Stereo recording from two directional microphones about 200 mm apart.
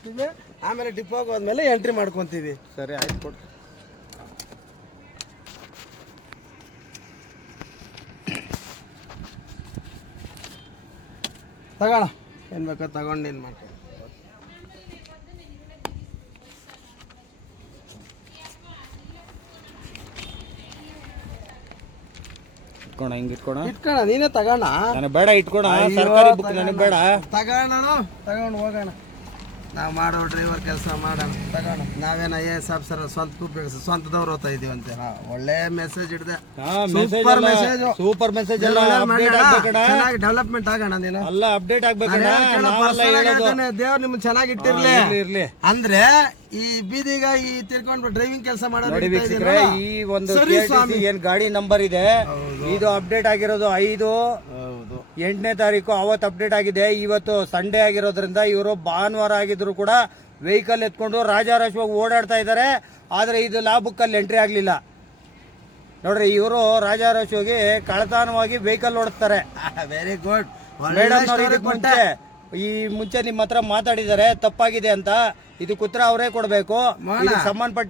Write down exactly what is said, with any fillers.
ಆಮೇಲೆ ಡಿಪೋಗೆ ಹೋದ್ಮೇಲೆ ಎಂಟ್ರಿ ಮಾಡ್ಕೊತೀವಿ. ಸರಿ ಆಯ್ತು ಕೊಡ್ರಿ. ತಗೋಣ ಏನು ಬೇಕಾ ತಗೊಂಡು ಏನು ಮಾಡ್ತೀವಿ. ಇಟ್ಕೋಣ ಹಿಂಗೆ ಇಟ್ಕೋಣ ಇಟ್ಕೋಣ ನೀನೇ ತಗೋಣ. ನನಗೆ ಬೇಡ ಇಟ್ಕೋಣ, ಸರ್ಕಾರಿ ಬುಕ್ ನನಗೆ ಬೇಡ. ತಗೋಣ ತಗೊಂಡು ಹೋಗೋಣ. ನಾವು ಮಾಡೋ ಡ್ರೈವರ್ ಕೆಲಸ ಮಾಡೋಣ ತಗೋಣ. ನಾವೇನು ಐ ಎ ಎಸ್ ಆಫೀಸರ್ ಸ್ವಂತ ಸ್ವಂತದವ್ರು ಓದ್ತಾ ಇದೀವಿ ಅಂತ. ಒಳ್ಳೆ message ಇಡಿದೆ, super message super message ಎಲ್ಲ ಚೆನ್ನಾಗಿ ಡೆವಲಪ್ಮೆಂಟ್ ಆಗೋಣ. ನೀನು ಎಲ್ಲ ಅಪ್ಡೇಟ್ ಆಗ್ಬೇಕು. ದೇವ್ರು ನಿಮ್ಗೆ ಚೆನ್ನಾಗಿ ಇಟ್ಟಿರ್ಲಿ ಇರ್ಲಿ ಅಂದ್ರೆ ಈ ಬೀದಿಗ ಈ ತಿರ್ಕೊಂಡು ಡ್ರೈವಿಂಗ್ ಕೆಲಸ ಮಾಡೋದು ಈ ಒಂದು ಏನ್ ಗಾಡಿ ನಂಬರ್ ಇದೆ ಇದು ಅಪ್ಡೇಟ್ ಆಗಿರೋದು ಐದು ಎಂಟನೇ ತಾರೀಕು ಅವತ್ತು ಅಪ್ಡೇಟ್ ಆಗಿದೆ. ಇವತ್ತು ಸಂಡೇ ಆಗಿರೋದ್ರಿಂದ ಇವರು ಭಾನುವಾರ ಆಗಿದ್ರು ಕೂಡ ವೆಹಿಕಲ್ ಎತ್ಕೊಂಡು ರಾಜಾರಾಜವಾಗಿ ಓಡಾಡ್ತಾ ಇದ್ದಾರೆ. ಆದ್ರೆ ಇದು ಲಾ ಬುಕ್ ಅಲ್ಲಿ ಎಂಟ್ರಿ ಆಗ್ಲಿಲ್ಲ ನೋಡ್ರಿ. ಇವರು ರಾಜಾರಾಜವಾಗಿ ಕಳತನವಾಗಿ ವೆಹಿಕಲ್ ಓಡಿಸ್ತಾರೆ. Very good madam. ಮುಂಚೆ ಈ ಮುಂಚೆ ನಿಮ್ಮ ಹತ್ರ ಮಾತಾಡಿದ್ದಾರೆ ತಪ್ಪಾಗಿದೆ ಅಂತ. ಇದಕ್ಕೆ ಉತ್ತರ ಅವರೇ ಕೊಡ್ಬೇಕು. ಸಂಬಂಧಪಟ್ಟ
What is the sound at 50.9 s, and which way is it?
A man's voice, 15° right (ahead or behind).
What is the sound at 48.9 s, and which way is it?
Speech, 10° right (ahead or behind).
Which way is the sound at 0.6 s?
40° left (ahead or behind).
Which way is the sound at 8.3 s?
15° right (ahead or behind).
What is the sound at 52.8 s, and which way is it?
Speech, 15° right (ahead or behind).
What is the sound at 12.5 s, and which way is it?
A man's voice, 45° left (ahead or behind).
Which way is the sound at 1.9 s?
50° left (ahead or behind).